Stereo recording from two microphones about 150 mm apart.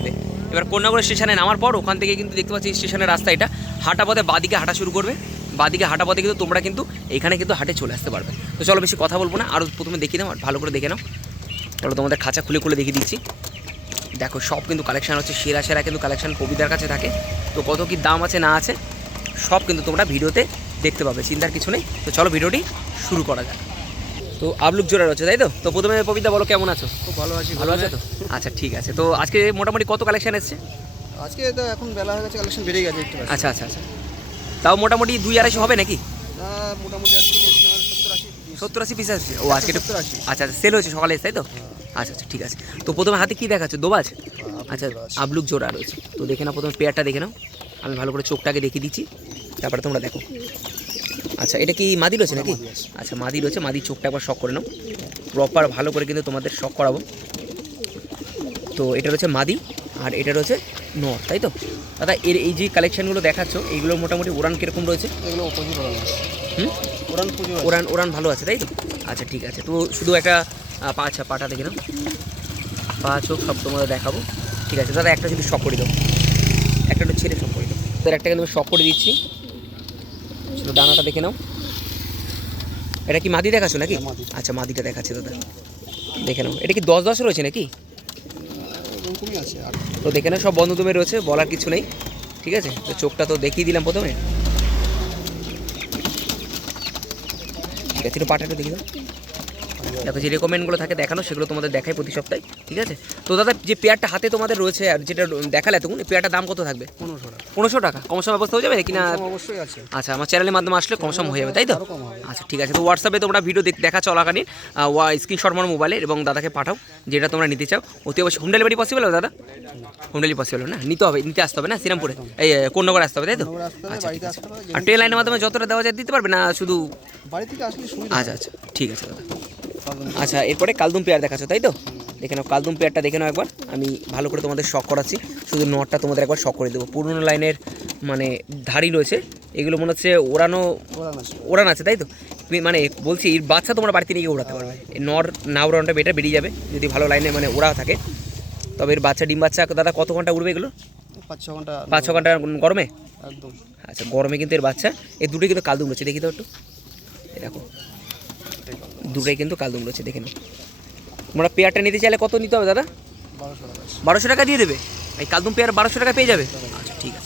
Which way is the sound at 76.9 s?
15° right (ahead or behind).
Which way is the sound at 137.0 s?
5° right (ahead or behind).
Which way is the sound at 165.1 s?
10° right (ahead or behind).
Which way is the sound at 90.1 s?
10° right (ahead or behind).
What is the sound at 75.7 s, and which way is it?
Vehicle, 60° right (ahead or behind).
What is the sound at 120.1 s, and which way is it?
Speech, 5° right (ahead or behind).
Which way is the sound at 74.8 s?
10° right (ahead or behind).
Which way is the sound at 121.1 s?
5° right (ahead or behind).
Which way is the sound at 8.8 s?
15° right (ahead or behind).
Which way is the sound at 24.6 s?
5° right (ahead or behind).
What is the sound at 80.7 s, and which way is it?
Speech, 35° right (ahead or behind).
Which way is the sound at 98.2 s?
20° right (ahead or behind).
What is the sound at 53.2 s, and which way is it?
Speech, 5° right (ahead or behind).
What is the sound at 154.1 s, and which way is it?
Speech, 5° right (ahead or behind).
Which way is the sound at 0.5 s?
5° left (ahead or behind).